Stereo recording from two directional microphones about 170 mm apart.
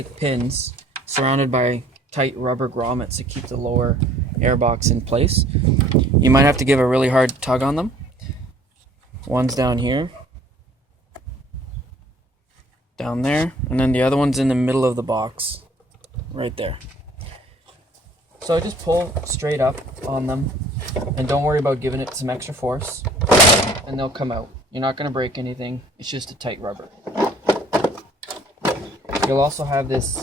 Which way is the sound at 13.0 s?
5° left (ahead or behind).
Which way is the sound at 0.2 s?
35° right (ahead or behind).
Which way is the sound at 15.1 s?
25° right (ahead or behind).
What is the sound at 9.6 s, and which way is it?
Speech, 25° right (ahead or behind).